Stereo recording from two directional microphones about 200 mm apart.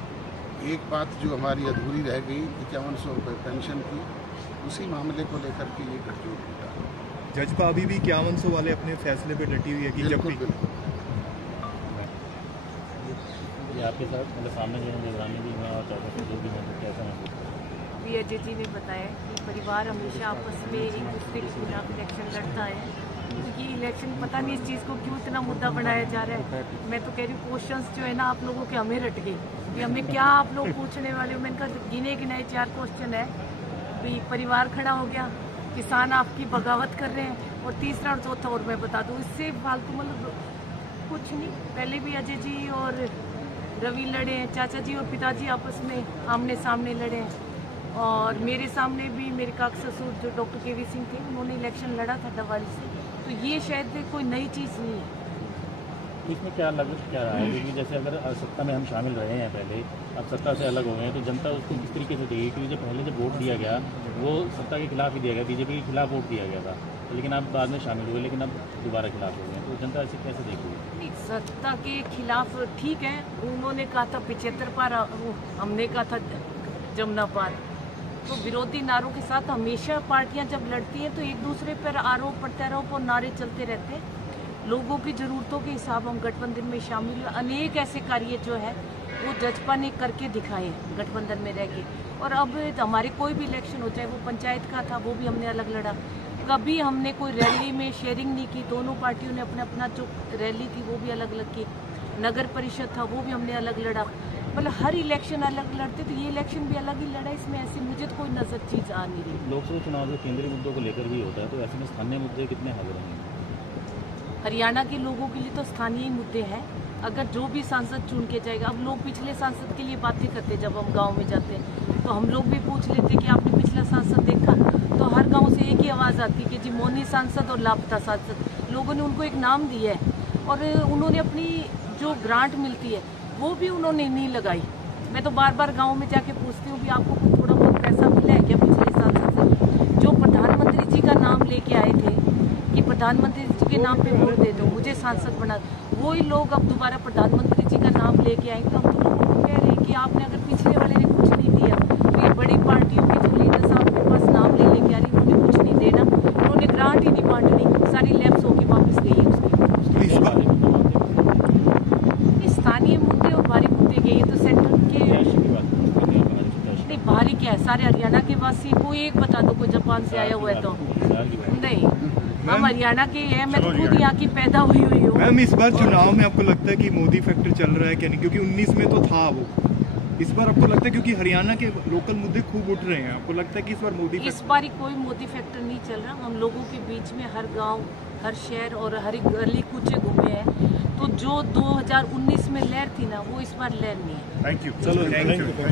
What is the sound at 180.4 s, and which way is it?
Speech, 50° right (ahead or behind).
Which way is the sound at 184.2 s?
Centre (ahead or behind).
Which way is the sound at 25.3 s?
10° left (ahead or behind).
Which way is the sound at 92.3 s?
5° left (ahead or behind).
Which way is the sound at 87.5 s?
Centre (ahead or behind).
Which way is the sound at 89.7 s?
5° left (ahead or behind).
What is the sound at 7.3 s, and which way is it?
Speech, 45° right (ahead or behind).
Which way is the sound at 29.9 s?
5° left (ahead or behind).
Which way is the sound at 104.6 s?
5° left (ahead or behind).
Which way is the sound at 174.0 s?
5° left (ahead or behind).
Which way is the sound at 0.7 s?
Centre (ahead or behind).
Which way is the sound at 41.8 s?
10° left (ahead or behind).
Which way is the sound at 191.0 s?
Centre (ahead or behind).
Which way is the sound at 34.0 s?
10° left (ahead or behind).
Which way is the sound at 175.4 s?
45° right (ahead or behind).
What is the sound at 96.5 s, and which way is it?
Speech, 5° left (ahead or behind).